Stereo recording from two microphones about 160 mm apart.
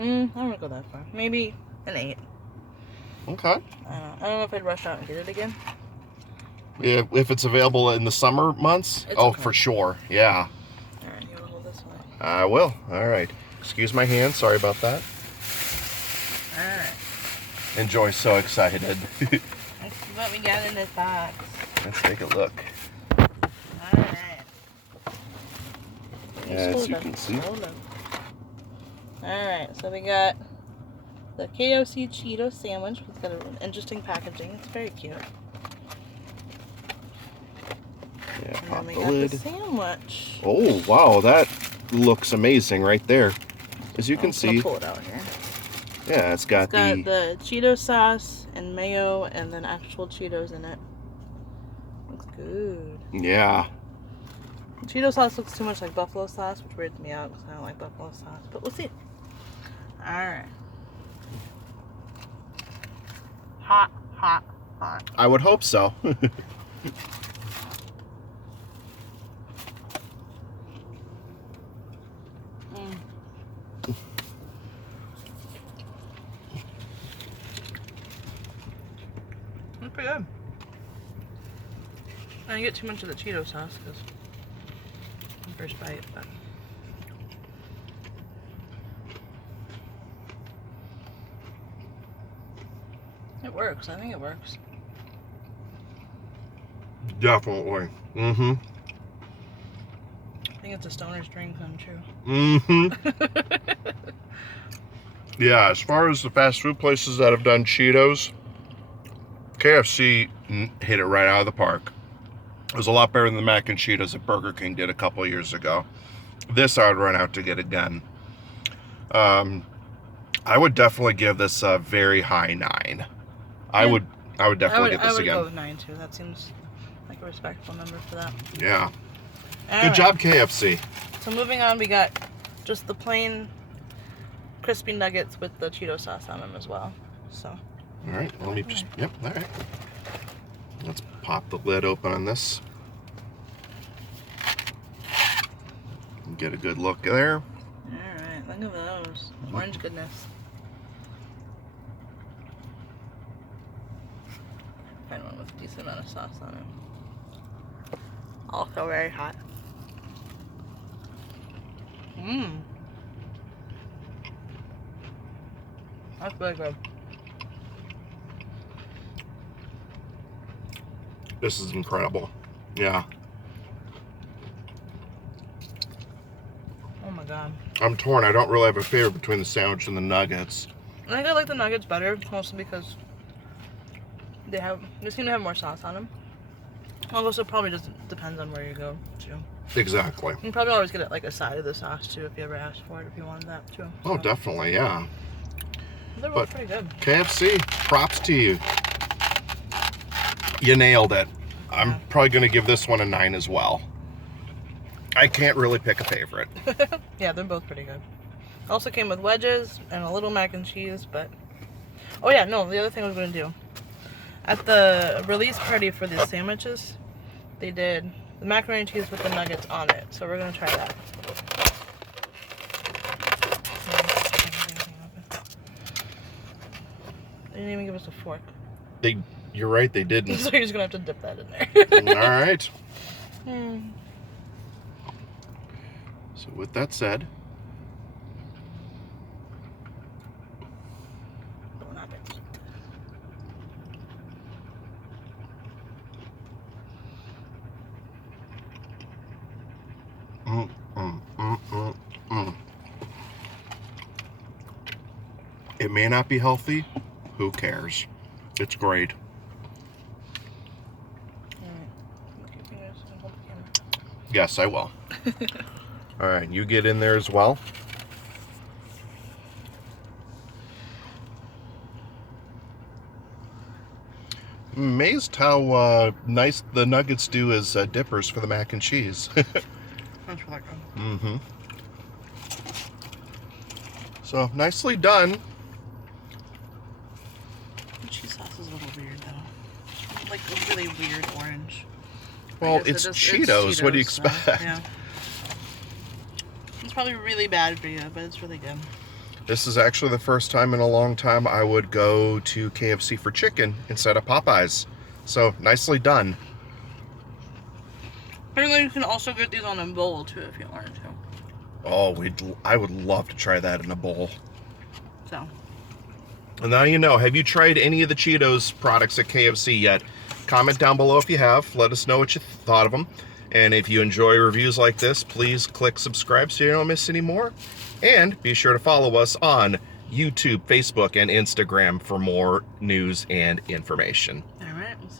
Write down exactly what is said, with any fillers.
Mm, I don't go that far. Maybe an eight. Okay. Uh, I don't know if I'd rush out and get it again. If, if it's available in the summer months? It's oh, okay. For sure. Yeah. All right, you want to hold this way? I will. All right. Excuse my hand. Sorry about that. All right. And Joy's so excited. Let's see what we got in this box. Let's take a look. All right. As you can see. Hold on. All right. So we got the K O C Cheeto sandwich. It's got an interesting packaging. It's very cute. Yeah, and pop then we the got lid. The sandwich. Oh, wow. That looks amazing right there. As you can I'll, see. I'll pull it out here. Yeah, it's got, it's got the... the Cheeto sauce and mayo and then actual Cheetos in it. Looks good. Yeah. The Cheeto sauce looks too much like buffalo sauce, which weirds me out because I don't like buffalo sauce. But we'll see. Alright. Hot, hot, hot. I would hope so. Pretty good. I didn't get too much of the Cheeto sauce because first bite, but it works. I think it works. Definitely. Mm-hmm. I think it's a stoner's dream come true. Mm-hmm. Yeah, as far as the fast food places that have done Cheetos, K F C hit it right out of the park. It was a lot better than the mac and Cheetos that Burger King did a couple of years ago. This I would run out to get again. Um, I would definitely give this a very high nine. I yeah. would I would definitely I would, get this I would again. I would go with nine too. That seems like a respectful number for that. Yeah. All Good right. job, K F C. So moving on, we got just the plain crispy nuggets with the Cheeto sauce on them as well. So. All right, let me just, yep, all right. Let's pop the lid open on this. Get a good look there. All right, look at those. Orange goodness. Find one with a decent amount of sauce on it. Also very hot. Mmm. That's really good. This is incredible. Yeah. Oh my god. I'm torn. I don't really have a favorite between the sandwich and the nuggets. I think I like the nuggets better, mostly because They have, they seem to have more sauce on them. Also, it probably just depends on where you go to. Exactly. You can probably always get it like a side of the sauce too if you ever asked for it, if you wanted that too. Oh, so. Definitely, yeah. They're both pretty good. K F C, props to you. You nailed it. I'm yeah. probably going to give this one a nine as well. I can't really pick a favorite. Yeah, they're both pretty good. Also came with wedges and a little mac and cheese, but... Oh yeah, no, the other thing I was going to do. At the release party for these sandwiches, they did the macaroni and cheese with the nuggets on it. So we're going to try that. They didn't even give us a fork. They, you're right, they didn't. So you're just going to have to dip that in there. All right. Hmm. So with that said... Mm, mm, mm, mm, mm. It may not be healthy. Who cares? It's great. Yes, I will. All right, you get in there as well. Amazed how uh, nice the nuggets do as uh, dippers for the mac and cheese. That's really good. Mm-hmm. So, nicely done. The cheese sauce is a little weird, though. Like a really weird orange. Well, it's, it just, Cheetos. it's Cheetos. What do you expect? So, yeah. It's probably really bad for you, but it's really good. This is actually the first time in a long time I would go to K F C for chicken instead of Popeyes. So, nicely done. Apparently, you can also get these on a bowl, too, if you wanted to. Oh, we'd, I would love to try that in a bowl. So. And now you know. Have you tried any of the Cheetos products at K F C yet? Comment down below if you have. Let us know what you thought of them. And if you enjoy reviews like this, please click subscribe so you don't miss any more. And be sure to follow us on YouTube, Facebook, and Instagram for more news and information. All right.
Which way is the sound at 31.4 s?
35° left (ahead or behind).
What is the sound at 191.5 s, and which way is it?
Speech, 15° right (ahead or behind).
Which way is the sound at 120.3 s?
15° left (ahead or behind).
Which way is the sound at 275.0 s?
35° left (ahead or behind).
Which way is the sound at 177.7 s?
30° left (ahead or behind).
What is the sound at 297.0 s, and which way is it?
Speech, 30° right (ahead or behind).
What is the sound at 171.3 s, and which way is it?
Speech, 30° left (ahead or behind).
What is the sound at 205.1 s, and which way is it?
Speech, 20° left (ahead or behind).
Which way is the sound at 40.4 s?
75° left (ahead or behind).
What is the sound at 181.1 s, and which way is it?
Speech, 10° right (ahead or behind).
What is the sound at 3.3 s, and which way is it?
Speech, 30° left (ahead or behind).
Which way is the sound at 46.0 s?
70° left (ahead or behind).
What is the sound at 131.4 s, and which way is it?
Speech, 25° right (ahead or behind).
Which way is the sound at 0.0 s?
20° right (ahead or behind).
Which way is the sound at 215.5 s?
15° right (ahead or behind).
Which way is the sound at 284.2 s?
20° left (ahead or behind).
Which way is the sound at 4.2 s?
15° right (ahead or behind).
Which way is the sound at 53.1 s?
70° left (ahead or behind).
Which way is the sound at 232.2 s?
20° left (ahead or behind).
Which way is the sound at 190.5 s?
15° right (ahead or behind).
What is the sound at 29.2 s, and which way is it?
Speech, 35° left (ahead or behind).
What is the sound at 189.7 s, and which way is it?
Speech, 25° left (ahead or behind).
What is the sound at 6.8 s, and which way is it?
Speech, 35° left (ahead or behind).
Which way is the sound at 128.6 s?
25° left (ahead or behind).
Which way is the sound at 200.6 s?
25° left (ahead or behind).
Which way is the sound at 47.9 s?
35° left (ahead or behind).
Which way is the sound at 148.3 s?
30° right (ahead or behind).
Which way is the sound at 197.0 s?
25° left (ahead or behind).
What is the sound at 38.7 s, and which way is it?
Speech, 65° left (ahead or behind).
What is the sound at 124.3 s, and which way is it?
Speech, 20° left (ahead or behind).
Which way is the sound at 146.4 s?
25° left (ahead or behind).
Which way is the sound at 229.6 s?
35° left (ahead or behind).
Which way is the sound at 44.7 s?
20° left (ahead or behind).